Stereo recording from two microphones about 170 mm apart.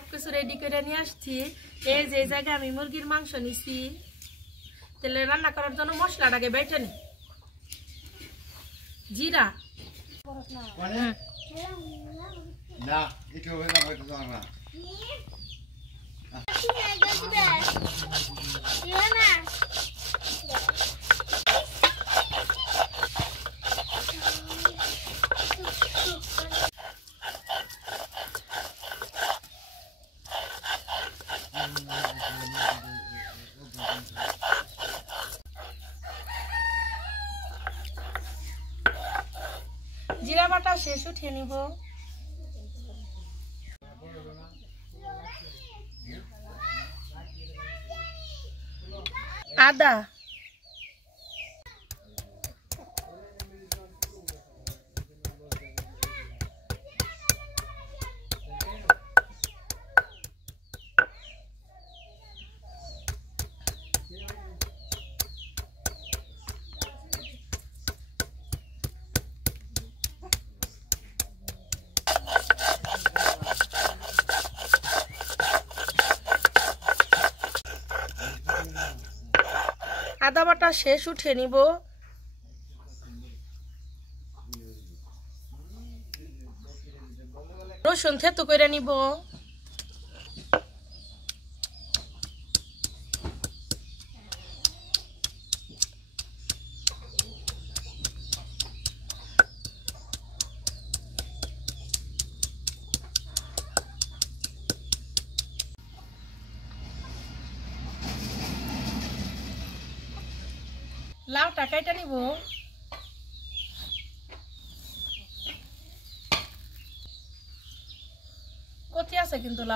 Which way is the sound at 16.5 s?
35° right (ahead or behind).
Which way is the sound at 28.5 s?
5° right (ahead or behind).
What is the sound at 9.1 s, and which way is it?
A woman's voice, 30° right (ahead or behind).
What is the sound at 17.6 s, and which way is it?
A woman's voice, 35° right (ahead or behind).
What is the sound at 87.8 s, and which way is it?
A woman's voice, centre (ahead or behind).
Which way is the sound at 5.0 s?
35° right (ahead or behind).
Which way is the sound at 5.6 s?
20° right (ahead or behind).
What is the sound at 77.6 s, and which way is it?
Scrape, 20° right (ahead or behind).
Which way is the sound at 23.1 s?
35° right (ahead or behind).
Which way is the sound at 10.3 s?
20° left (ahead or behind).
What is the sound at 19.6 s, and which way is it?
Rub, 35° right (ahead or behind).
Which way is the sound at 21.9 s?
40° right (ahead or behind).